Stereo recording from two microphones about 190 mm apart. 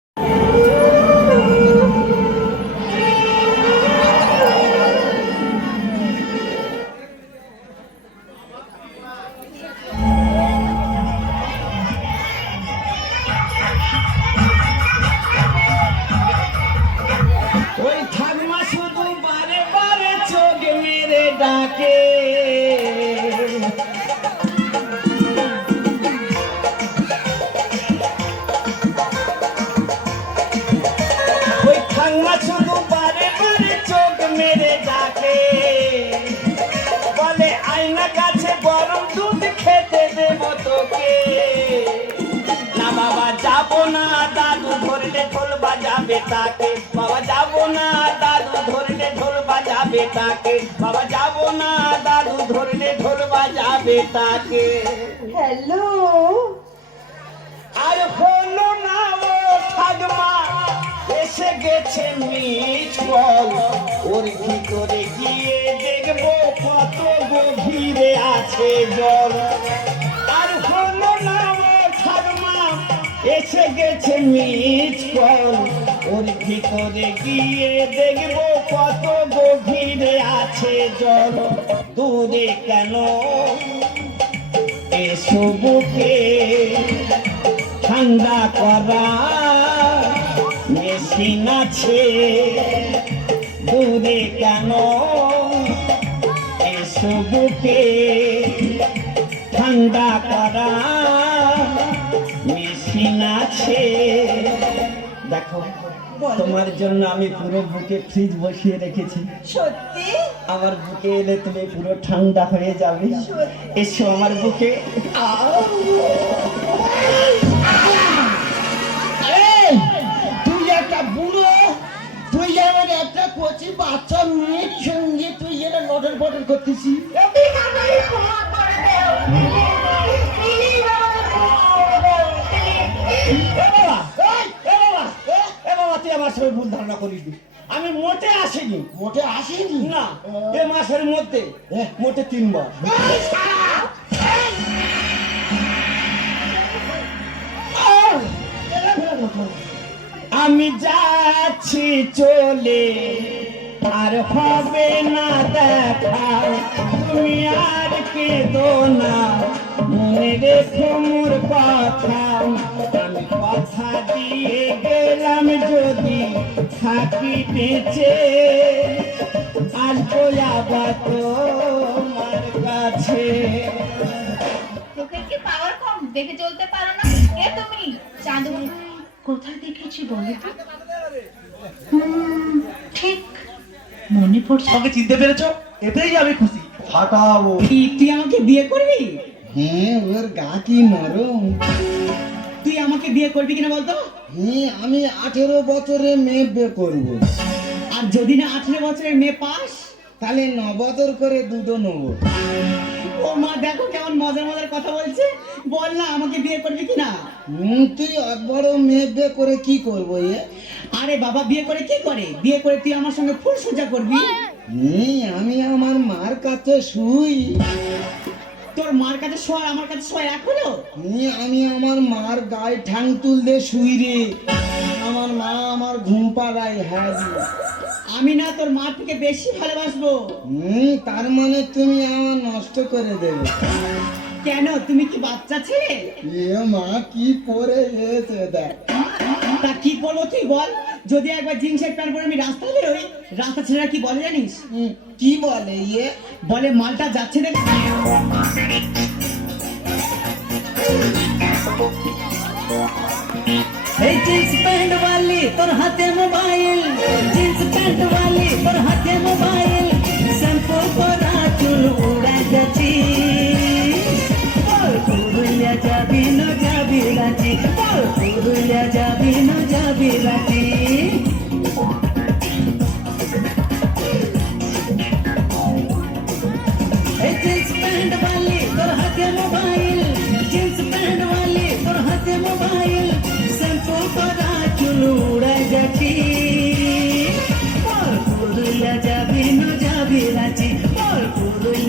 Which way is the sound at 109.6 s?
45° right (ahead or behind).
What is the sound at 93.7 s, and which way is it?
Music, 40° right (ahead or behind).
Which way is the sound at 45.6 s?
10° right (ahead or behind).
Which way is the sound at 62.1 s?
20° right (ahead or behind).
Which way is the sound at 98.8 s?
40° right (ahead or behind).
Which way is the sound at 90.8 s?
40° right (ahead or behind).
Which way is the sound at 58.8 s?
15° right (ahead or behind).